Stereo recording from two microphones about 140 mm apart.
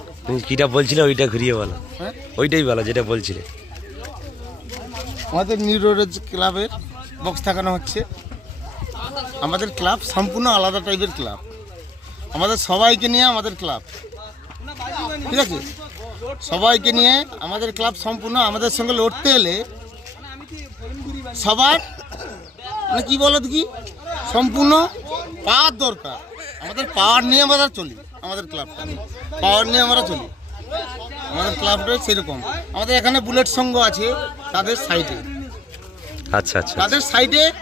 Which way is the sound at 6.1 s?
25° left (ahead or behind).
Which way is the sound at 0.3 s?
5° right (ahead or behind).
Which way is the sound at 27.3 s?
15° right (ahead or behind).